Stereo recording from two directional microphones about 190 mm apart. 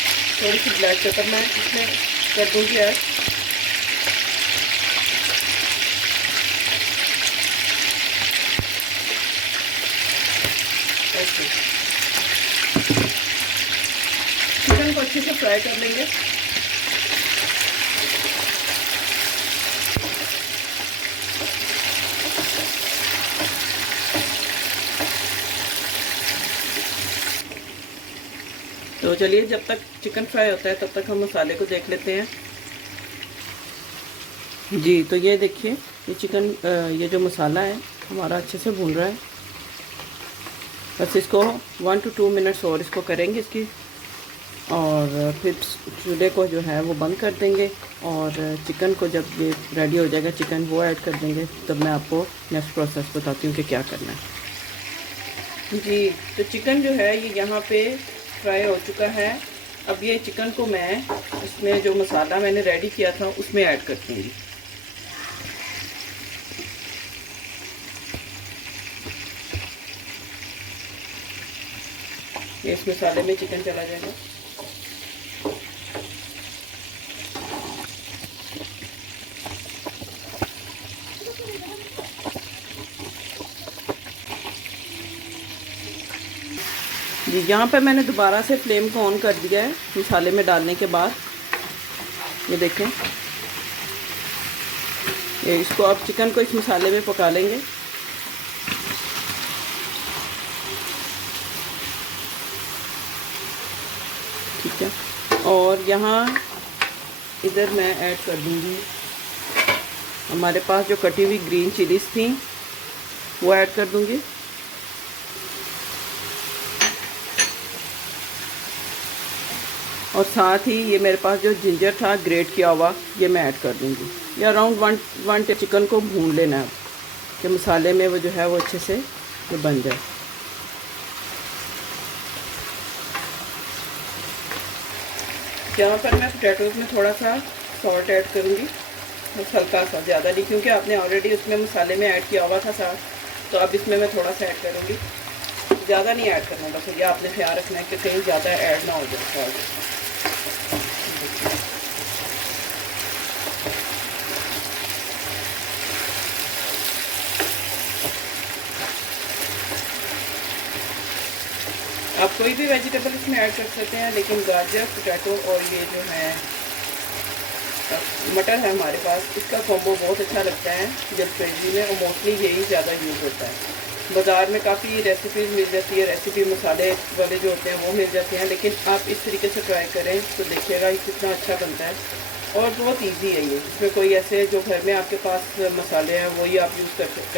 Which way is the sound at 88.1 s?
20° right (ahead or behind).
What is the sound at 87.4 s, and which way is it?
Speech, 5° left (ahead or behind).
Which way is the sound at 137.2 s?
65° left (ahead or behind).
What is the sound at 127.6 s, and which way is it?
Speech, 20° right (ahead or behind).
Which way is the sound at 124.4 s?
20° right (ahead or behind).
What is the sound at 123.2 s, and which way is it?
Speech, 15° right (ahead or behind).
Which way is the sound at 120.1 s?
10° right (ahead or behind).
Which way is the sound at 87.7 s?
10° right (ahead or behind).